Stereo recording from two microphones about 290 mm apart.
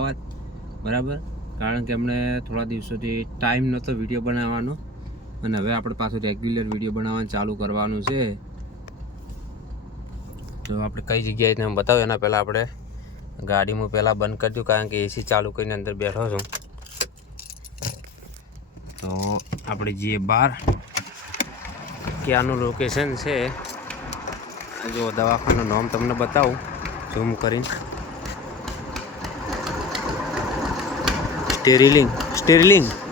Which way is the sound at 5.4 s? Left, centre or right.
Centre.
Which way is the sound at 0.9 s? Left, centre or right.
Right.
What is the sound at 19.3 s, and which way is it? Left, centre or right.
Speech, left.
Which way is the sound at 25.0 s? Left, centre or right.
Centre.